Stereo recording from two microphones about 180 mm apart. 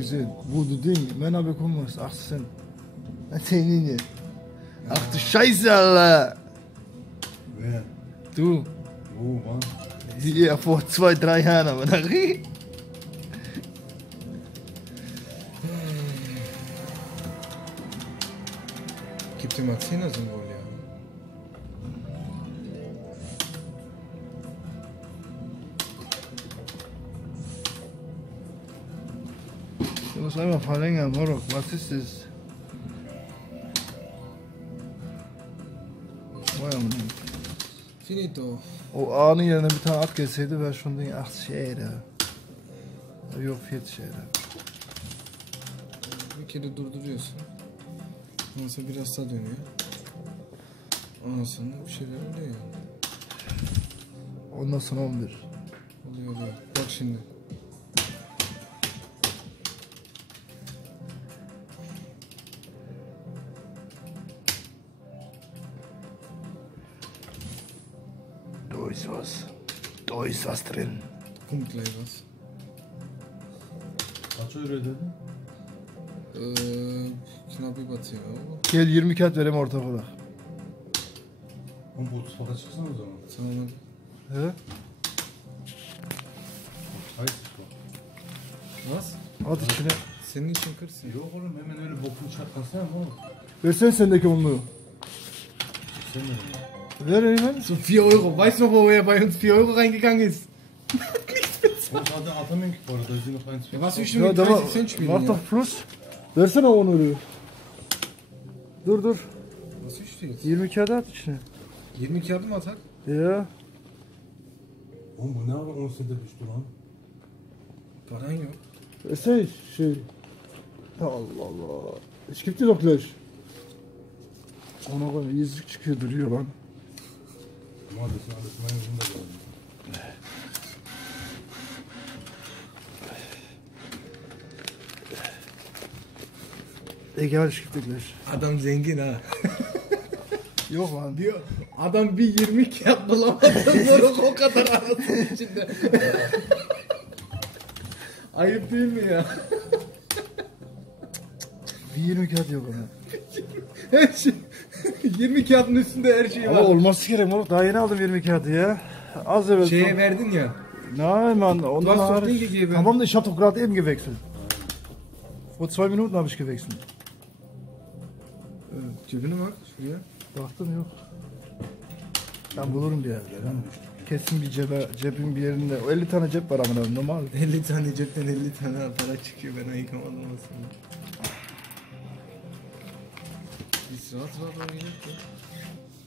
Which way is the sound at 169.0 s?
80° right.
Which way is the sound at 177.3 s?
80° right.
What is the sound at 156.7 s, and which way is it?
Speech, 65° left (ahead or behind).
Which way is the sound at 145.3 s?
75° right (ahead or behind).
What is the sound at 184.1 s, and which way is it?
Speech, 80° right.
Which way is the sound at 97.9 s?
70° right (ahead or behind).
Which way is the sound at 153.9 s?
75° right (ahead or behind).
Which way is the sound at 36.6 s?
20° right (ahead or behind).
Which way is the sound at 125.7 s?
20° left (ahead or behind).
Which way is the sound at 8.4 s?
10° left (ahead or behind).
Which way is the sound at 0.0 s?
15° left (ahead or behind).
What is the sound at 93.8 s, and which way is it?
Speech, 25° left (ahead or behind).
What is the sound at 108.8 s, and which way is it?
Speech, 10° left (ahead or behind).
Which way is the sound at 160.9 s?
5° right (ahead or behind).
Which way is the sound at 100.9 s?
70° right (ahead or behind).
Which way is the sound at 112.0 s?
70° right (ahead or behind).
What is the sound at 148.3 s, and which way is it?
Speech, 75° right (ahead or behind).